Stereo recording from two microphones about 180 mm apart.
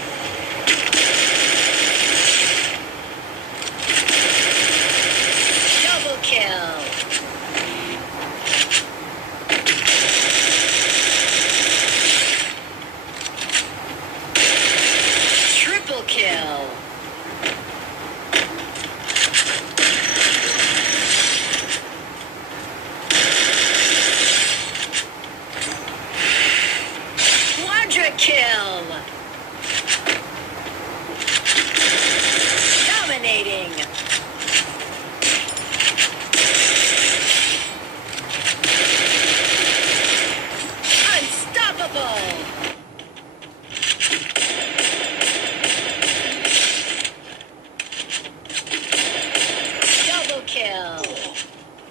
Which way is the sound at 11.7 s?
30° right (ahead or behind).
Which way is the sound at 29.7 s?
30° right (ahead or behind).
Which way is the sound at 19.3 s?
35° right (ahead or behind).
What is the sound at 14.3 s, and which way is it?
Mechanisms, 30° right (ahead or behind).